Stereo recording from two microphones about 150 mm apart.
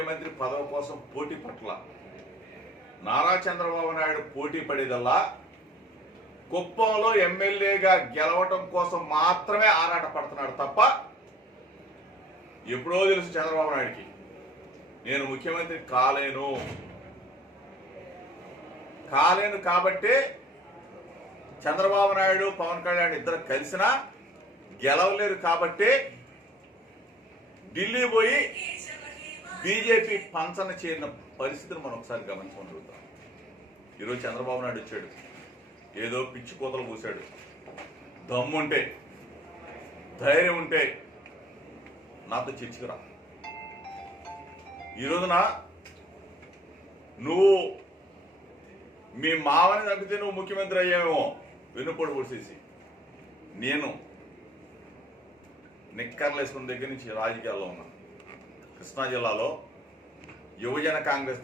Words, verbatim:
ముఖ్యమంత్రి పదవి కోసం పోటీ పట్ల నారా చంద్రబాబు నాయుడు పోటీ పడేదల్లా కుప్పంలో ఎమ్మెల్యేగా గెలవటం కోసం మాత్రమే ఆరాట పడుతున్నాడు తప్ప ఎప్పుడో తెలుసు చంద్రబాబు నాయుడికి నేను ముఖ్యమంత్రి కాలేను కాలేను కాబట్టి చంద్రబాబు నాయుడు పవన్ కళ్యాణ్ ఇద్దరు కలిసినా గెలవలేరు కాబట్టి ఢిల్లీ పోయి బీజేపీ పంచన చేరిన పరిస్థితిని మనం ఒకసారి గమనించగలుగుతాం. ఈరోజు చంద్రబాబు నాయుడు వచ్చాడు, ఏదో పిచ్చి కోతలు కూసాడు. దమ్ముంటే ధైర్యం ఉంటే నాతో చర్చకురా. ఈ రోజున నువ్వు మీ మావని చంపితే నువ్వు ముఖ్యమంత్రి అయ్యావేమో వెన్నుపోటు పొడిసేసి, నేను నిక్కర్లు వేసుకున్న దగ్గర నుంచి రాజకీయాల్లో ఉన్నా. కృష్ణా జిల్లాలో యువజన కాంగ్రెస్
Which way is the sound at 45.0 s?
15° left (ahead or behind).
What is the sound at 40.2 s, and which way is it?
A man's voice, 15° left (ahead or behind).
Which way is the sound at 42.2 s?
15° left (ahead or behind).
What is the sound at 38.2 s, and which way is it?
A man's voice, 15° left (ahead or behind).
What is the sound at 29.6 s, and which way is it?
A man's voice, 15° left (ahead or behind).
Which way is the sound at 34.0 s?
15° left (ahead or behind).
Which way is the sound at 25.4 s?
15° left (ahead or behind).